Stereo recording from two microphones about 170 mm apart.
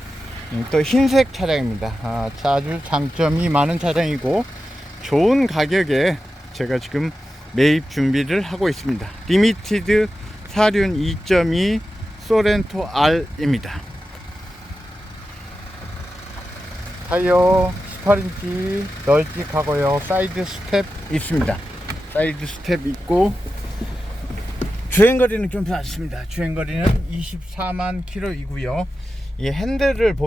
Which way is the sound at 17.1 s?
10° right (ahead or behind).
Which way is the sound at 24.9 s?
10° left (ahead or behind).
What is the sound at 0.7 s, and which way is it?
Speech, 5° left (ahead or behind).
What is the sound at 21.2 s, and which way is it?
A man's voice, 10° left (ahead or behind).